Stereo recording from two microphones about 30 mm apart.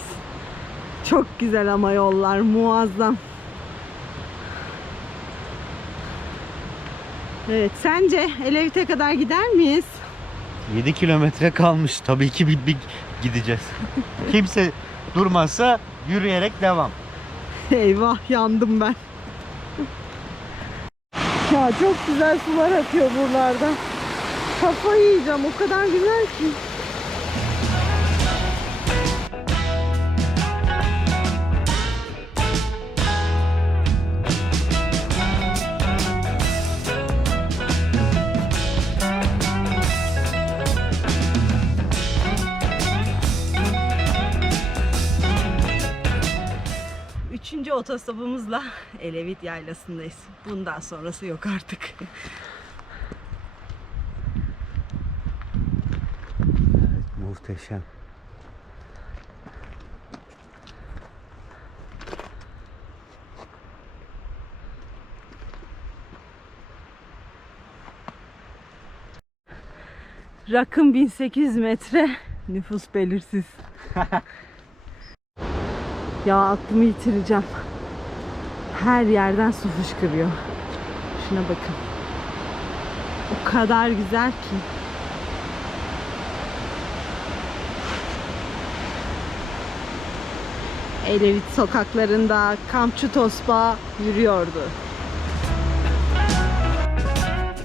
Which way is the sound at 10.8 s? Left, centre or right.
Right.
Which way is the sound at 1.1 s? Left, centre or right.
Right.